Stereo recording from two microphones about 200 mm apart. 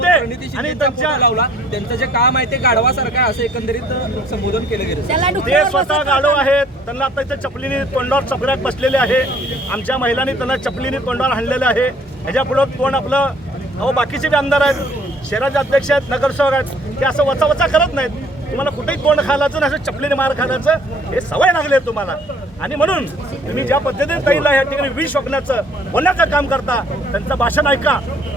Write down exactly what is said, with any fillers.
वाटते आणि त्यांच्या लावला त्यांचं जे काम आहे ते गाढवासारखं आहे असं एकंदरीत संबोधन केलं गेलं. ते स्वतः गाढव आहेत, त्यांना आता इथे चपलीने तोंडावर चपराक बसलेले आहे. आमच्या महिलांनी त्यांना चपलीने तोंडावर हाणलेलं आहे. ह्याच्या पुढे कोण आपलं अहो बाकीचे बी आमदार आहेत, शहराचे अध्यक्ष आहेत, नगरसेवक आहेत, ते असं वचा वचा करत नाहीत. तुम्हाला कुठेही तोंड खायचं असं चपलीने मार खायचं हे सवय लागले तुम्हाला. आणि म्हणून तुम्ही ज्या पद्धतीने ताईला या ठिकाणी विष ओकण्याचं बोलण्याचं काम करता त्यांचं भाषण ऐका.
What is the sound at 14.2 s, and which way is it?
A man's voice, 5° left (ahead or behind).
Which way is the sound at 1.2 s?
50° left (ahead or behind).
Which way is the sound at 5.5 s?
5° left (ahead or behind).